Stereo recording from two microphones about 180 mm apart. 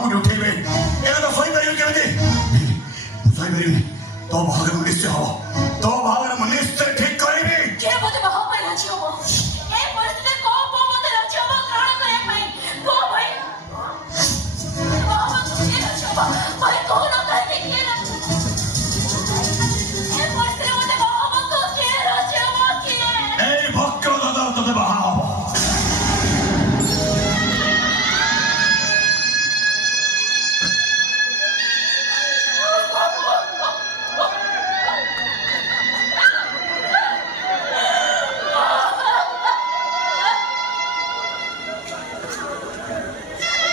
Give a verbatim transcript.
উঠেবে এটা তো সইবারি কেমনে সইবারি তো ভাগের নিশ্চয় হব তো ভাগের নিশ্চয় ঠিক করিবি কে বতে বাহক পাই রাজি হব এই পরিস্থিতি কো কো মতে রাজি হব গ্রহণ করে পাই কো ভাই বাবা কে রাজি হব ভাই কো না কাই কে রাজি এই পরিস্থিতি মতে বাবা তো কে রাজি হব কে এই ভক্ত দাদা তোতে বাহা হব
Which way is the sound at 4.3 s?
20° left (ahead or behind).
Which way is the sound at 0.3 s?
15° left (ahead or behind).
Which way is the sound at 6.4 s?
20° left (ahead or behind).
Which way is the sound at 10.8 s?
10° left (ahead or behind).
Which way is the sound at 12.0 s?
15° left (ahead or behind).